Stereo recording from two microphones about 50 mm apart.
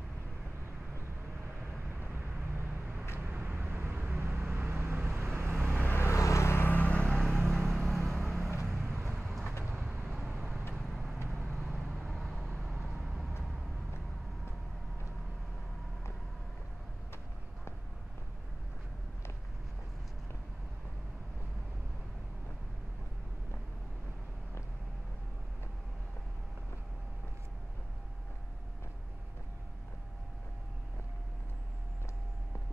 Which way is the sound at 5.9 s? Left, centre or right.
Left.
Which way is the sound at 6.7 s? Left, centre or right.
Left.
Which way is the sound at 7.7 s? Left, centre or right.
Centre.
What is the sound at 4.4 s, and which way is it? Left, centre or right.
Vehicle, right.